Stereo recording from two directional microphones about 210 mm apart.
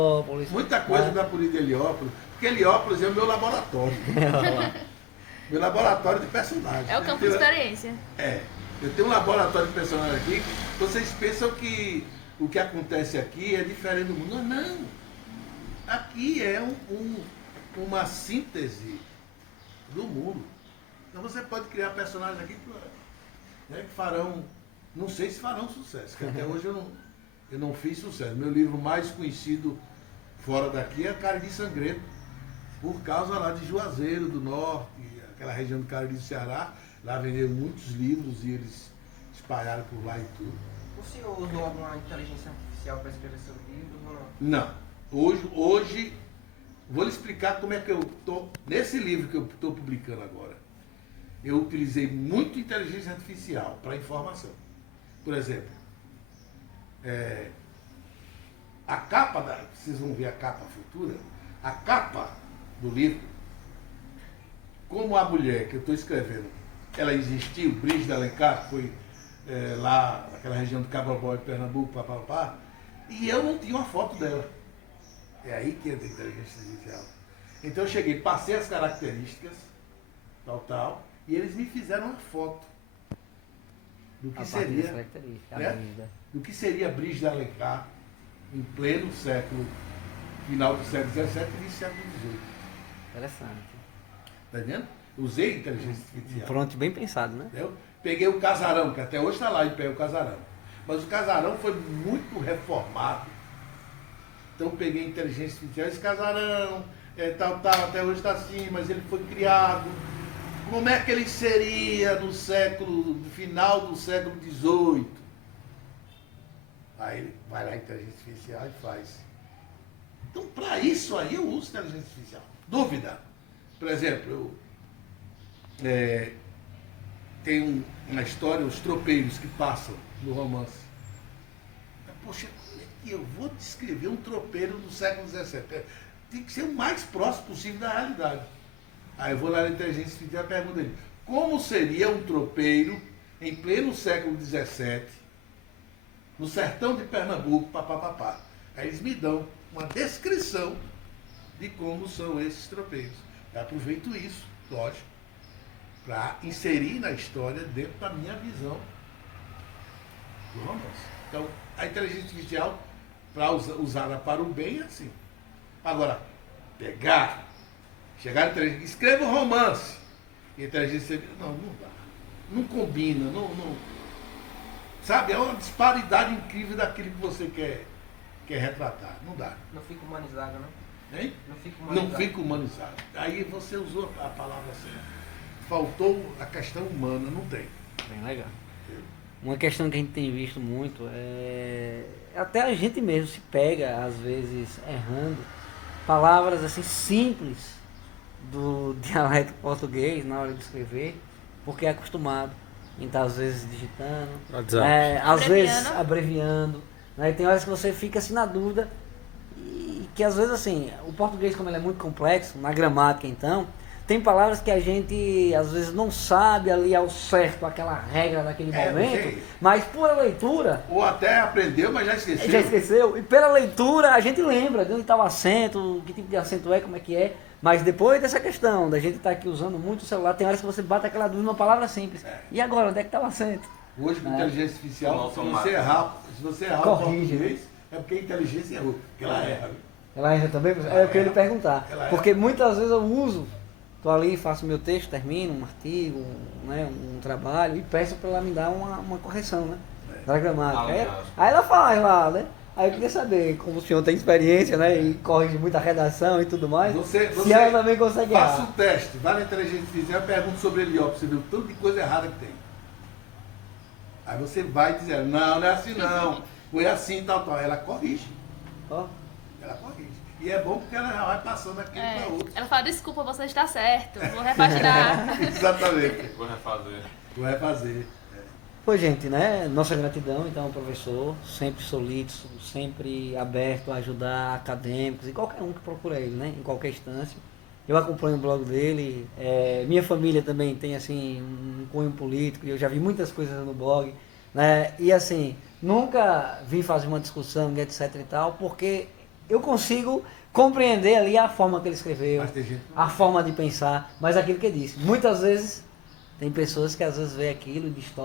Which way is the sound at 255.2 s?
20° right (ahead or behind).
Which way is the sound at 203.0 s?
20° right (ahead or behind).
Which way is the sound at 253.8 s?
5° right (ahead or behind).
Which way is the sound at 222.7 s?
25° right (ahead or behind).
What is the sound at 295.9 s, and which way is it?
Speech, 25° right (ahead or behind).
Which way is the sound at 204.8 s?
25° right (ahead or behind).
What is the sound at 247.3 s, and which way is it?
Speech, 10° right (ahead or behind).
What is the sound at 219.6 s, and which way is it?
Speech, 20° right (ahead or behind).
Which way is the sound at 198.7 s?
20° right (ahead or behind).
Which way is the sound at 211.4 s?
30° right (ahead or behind).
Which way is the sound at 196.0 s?
25° right (ahead or behind).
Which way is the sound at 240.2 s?
20° right (ahead or behind).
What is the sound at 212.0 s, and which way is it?
Speech, 20° right (ahead or behind).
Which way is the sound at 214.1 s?
15° right (ahead or behind).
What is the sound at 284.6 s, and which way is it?
Speech, 20° right (ahead or behind).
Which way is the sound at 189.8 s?
25° right (ahead or behind).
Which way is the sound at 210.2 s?
15° right (ahead or behind).